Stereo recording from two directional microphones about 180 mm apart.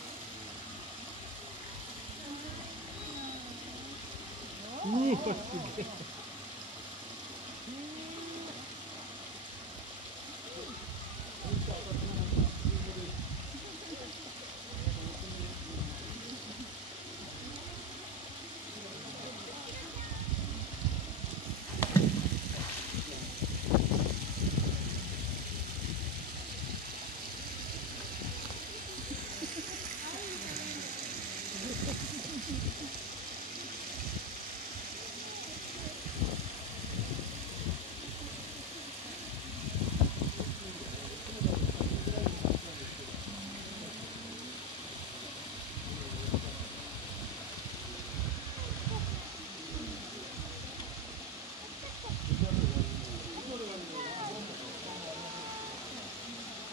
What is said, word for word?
うわすげえ。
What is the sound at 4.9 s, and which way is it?
Speech, 40° right (ahead or behind).